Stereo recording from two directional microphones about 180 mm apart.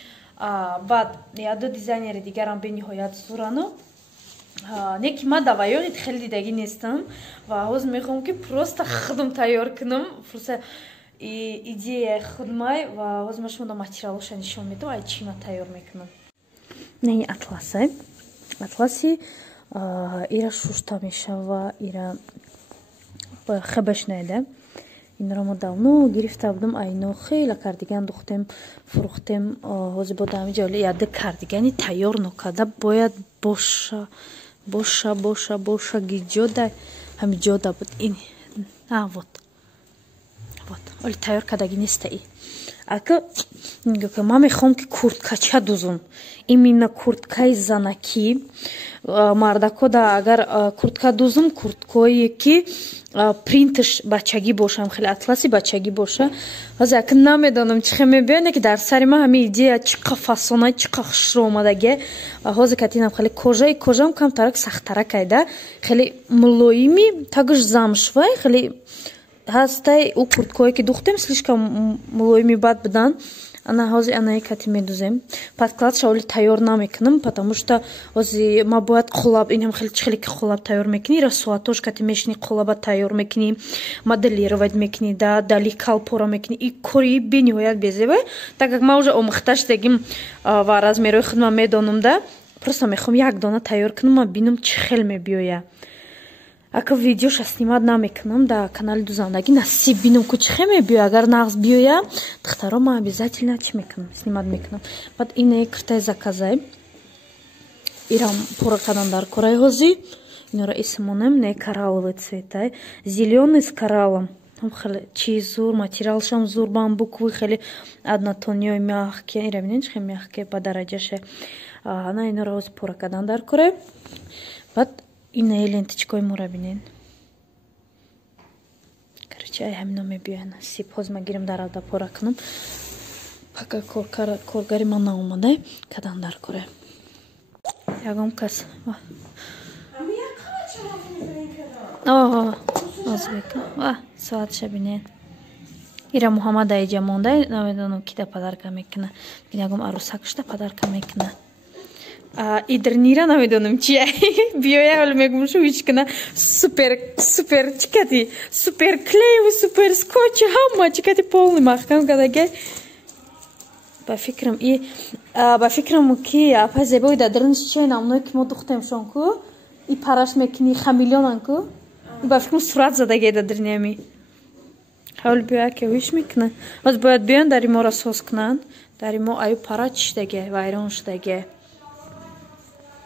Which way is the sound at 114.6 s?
5° left (ahead or behind).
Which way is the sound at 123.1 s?
20° left (ahead or behind).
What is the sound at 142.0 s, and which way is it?
A woman's voice, 5° left (ahead or behind).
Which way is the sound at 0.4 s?
Centre (ahead or behind).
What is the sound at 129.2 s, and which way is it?
A woman's voice, 5° left (ahead or behind).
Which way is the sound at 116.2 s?
20° left (ahead or behind).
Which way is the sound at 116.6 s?
10° left (ahead or behind).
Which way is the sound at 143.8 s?
Centre (ahead or behind).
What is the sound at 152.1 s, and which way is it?
A woman's voice, centre (ahead or behind).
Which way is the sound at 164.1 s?
Centre (ahead or behind).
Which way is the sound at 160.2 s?
10° left (ahead or behind).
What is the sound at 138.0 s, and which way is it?
A woman's voice, centre (ahead or behind).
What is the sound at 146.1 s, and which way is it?
A woman's voice, centre (ahead or behind).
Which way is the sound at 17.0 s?
5° left (ahead or behind).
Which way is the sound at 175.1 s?
5° left (ahead or behind).